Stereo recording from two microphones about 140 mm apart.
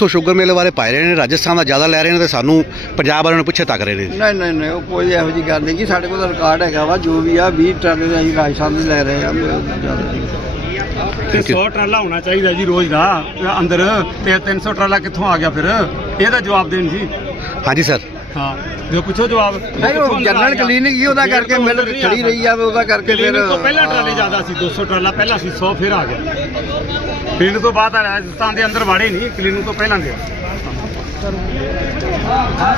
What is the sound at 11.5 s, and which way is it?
Speech, 90° left.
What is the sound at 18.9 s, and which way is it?
Speech, 40° left (ahead or behind).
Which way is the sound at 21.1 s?
5° right (ahead or behind).